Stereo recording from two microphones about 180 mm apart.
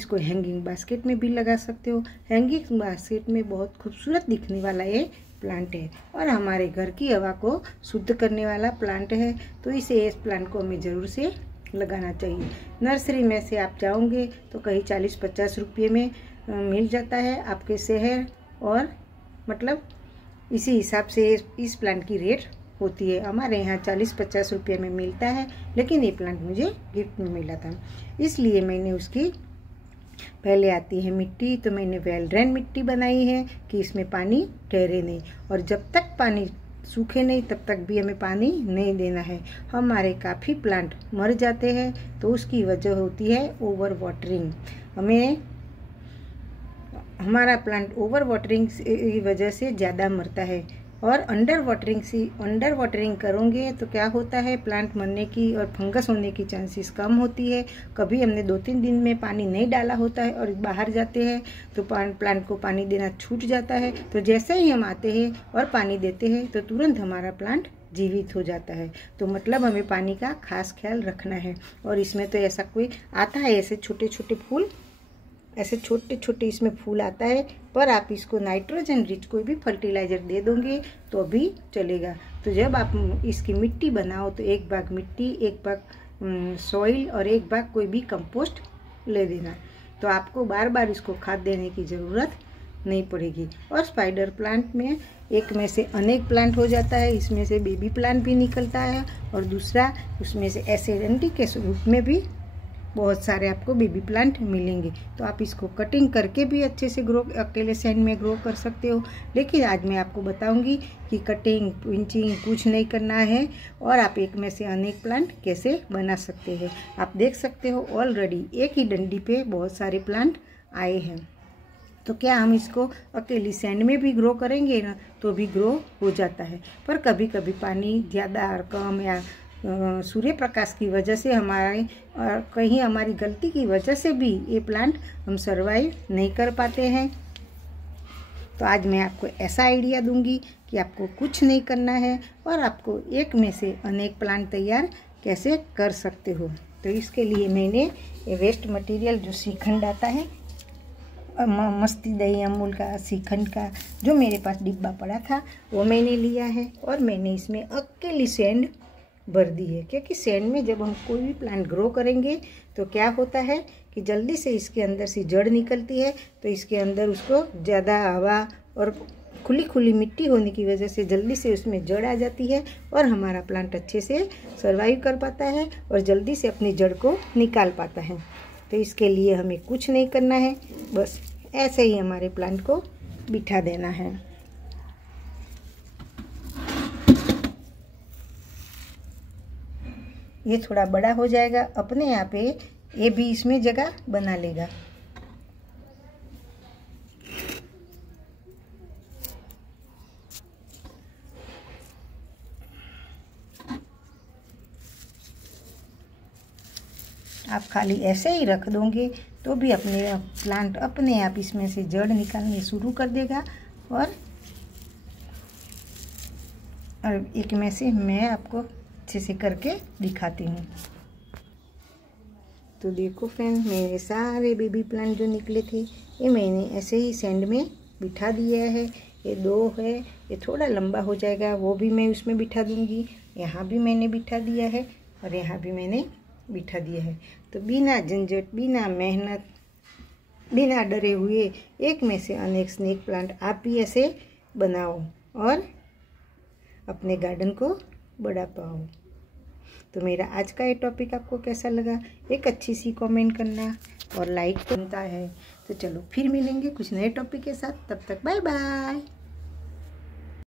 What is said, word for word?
इसको hanging basket में भी लगा सकते हो। हैंगिंग बास्केट में बहुत खूबसूरत दिखने वाला ये प्लांट है और हमारे घर की हवा को शुद्ध करने वाला प्लांट है, तो इसे इस प्लांट को हमें ज़रूर से लगाना चाहिए। नर्सरी में से आप जाओगे तो कहीं चालीस पचास रुपये में मिल जाता है आपके शहर, और मतलब इसी हिसाब से इस प्लांट की रेट होती है। हमारे यहाँ चालीस पचास रुपये में मिलता है, लेकिन ये प्लांट मुझे गिफ्ट में मिला था, इसलिए मैंने उसकी पहले आती है मिट्टी, तो मैंने वेल ड्रेन मिट्टी बनाई है कि इसमें पानी ठहरे नहीं, और जब तक पानी सूखे नहीं तब तक भी हमें पानी नहीं देना है। हमारे काफ़ी प्लांट मर जाते हैं, तो उसकी वजह होती है ओवर वाटरिंग। हमें हमारा प्लांट ओवर वाटरिंग की वजह से ज़्यादा मरता है, और अंडर वाटरिंग से अंडर वाटरिंग करोगे तो क्या होता है, प्लांट मरने की और फंगस होने की चांसेस कम होती है। कभी हमने दो तीन दिन में पानी नहीं डाला होता है और बाहर जाते हैं तो प्लांट को पानी देना छूट जाता है, तो जैसे ही हम आते हैं और पानी देते हैं तो तुरंत हमारा प्लांट जीवित हो जाता है। तो मतलब हमें पानी का खास ख्याल रखना है। और इसमें तो ऐसा कोई आता है, ऐसे छोटे छोटे फूल, ऐसे छोटे छोटे इसमें फूल आता है, पर आप इसको नाइट्रोजन रिच कोई भी फर्टिलाइज़र दे दोगे तो भी चलेगा। तो जब आप इसकी मिट्टी बनाओ तो एक भाग मिट्टी, एक भाग सॉइल और एक भाग कोई भी कंपोस्ट ले देना, तो आपको बार बार इसको खाद देने की ज़रूरत नहीं पड़ेगी। और स्पाइडर प्लांट में एक में से अनेक प्लांट हो जाता है, इसमें से बेबी प्लांट भी निकलता है, और दूसरा उसमें से एसेडेंटी के रूप में भी बहुत सारे आपको बेबी प्लांट मिलेंगे। तो आप इसको कटिंग करके भी अच्छे से ग्रो अकेले सैंड में ग्रो कर सकते हो, लेकिन आज मैं आपको बताऊंगी कि कटिंग पिंचिंग कुछ नहीं करना है और आप एक में से अनेक प्लांट कैसे बना सकते हैं। आप देख सकते हो ऑलरेडी एक ही डंडी पे बहुत सारे प्लांट आए हैं, तो क्या हम इसको अकेली सैंड में भी ग्रो करेंगे ना तो भी ग्रो हो जाता है। पर कभी कभी पानी ज़्यादा और कम या सूर्य प्रकाश की वजह से हमारे और कहीं हमारी गलती की वजह से भी ये प्लांट हम सरवाइव नहीं कर पाते हैं। तो आज मैं आपको ऐसा आइडिया दूंगी कि आपको कुछ नहीं करना है और आपको एक में से अनेक प्लांट तैयार कैसे कर सकते हो। तो इसके लिए मैंने ये वेस्ट मटेरियल जो श्रीखंड आता है, मस्ती दही अमूल का श्रीखंड का जो मेरे पास डिब्बा पड़ा था वो मैंने लिया है, और मैंने इसमें अकेली सैंड भर दी है, क्योंकि सैंड में जब हम कोई भी प्लांट ग्रो करेंगे तो क्या होता है कि जल्दी से इसके अंदर से जड़ निकलती है, तो इसके अंदर उसको ज़्यादा हवा और खुली खुली मिट्टी होने की वजह से जल्दी से उसमें जड़ आ जाती है और हमारा प्लांट अच्छे से सर्वाइव कर पाता है और जल्दी से अपनी जड़ को निकाल पाता है। तो इसके लिए हमें कुछ नहीं करना है, बस ऐसे ही हमारे प्लांट को बिठा देना है। ये थोड़ा बड़ा हो जाएगा, अपने आप पे ये भी इसमें जगह बना लेगा। आप खाली ऐसे ही रख दोगे तो भी अपने प्लांट अपने आप इसमें से जड़ निकालने शुरू कर देगा। और और एक में से मैं आपको अच्छे से करके दिखाती हूँ। तो देखो फ्रेंड, मेरे सारे बेबी प्लांट जो निकले थे ये मैंने ऐसे ही सैंड में बिठा दिया है। ये दो है, ये थोड़ा लंबा हो जाएगा, वो भी मैं उसमें बिठा दूँगी। यहाँ भी मैंने बिठा दिया है और यहाँ भी मैंने बिठा दिया है। तो बिना झंझट, बिना मेहनत, बिना डरे हुए एक में से अनेक स्नेक प्लांट आप भी ऐसे बनाओ और अपने गार्डन को बढ़ा पाओ। तो मेरा आज का ये टॉपिक आपको कैसा लगा एक अच्छी सी कमेंट करना और लाइक करता है। तो चलो फिर मिलेंगे कुछ नए टॉपिक के साथ, तब तक बाय बाय।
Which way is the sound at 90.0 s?
10° left (ahead or behind).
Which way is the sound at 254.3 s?
20° left (ahead or behind).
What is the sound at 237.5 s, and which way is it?
A woman's voice, 15° left (ahead or behind).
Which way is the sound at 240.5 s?
15° left (ahead or behind).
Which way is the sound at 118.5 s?
10° left (ahead or behind).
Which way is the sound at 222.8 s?
5° left (ahead or behind).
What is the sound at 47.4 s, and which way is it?
A woman's voice, 10° left (ahead or behind).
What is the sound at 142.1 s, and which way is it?
Speech, 15° left (ahead or behind).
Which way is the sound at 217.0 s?
10° left (ahead or behind).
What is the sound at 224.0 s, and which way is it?
Speech, centre (ahead or behind).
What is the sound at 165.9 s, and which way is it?
A woman's voice, 20° left (ahead or behind).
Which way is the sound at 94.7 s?
10° left (ahead or behind).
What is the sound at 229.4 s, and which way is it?
Speech, 5° left (ahead or behind).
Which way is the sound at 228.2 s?
20° left (ahead or behind).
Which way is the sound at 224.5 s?
15° left (ahead or behind).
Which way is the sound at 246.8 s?
15° left (ahead or behind).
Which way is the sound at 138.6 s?
15° left (ahead or behind).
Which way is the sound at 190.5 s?
15° left (ahead or behind).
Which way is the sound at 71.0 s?
10° left (ahead or behind).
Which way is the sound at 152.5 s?
5° left (ahead or behind).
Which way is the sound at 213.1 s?
10° left (ahead or behind).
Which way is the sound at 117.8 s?
5° left (ahead or behind).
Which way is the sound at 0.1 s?
10° left (ahead or behind).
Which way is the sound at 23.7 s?
15° left (ahead or behind).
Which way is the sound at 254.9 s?
5° left (ahead or behind).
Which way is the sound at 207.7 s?
15° left (ahead or behind).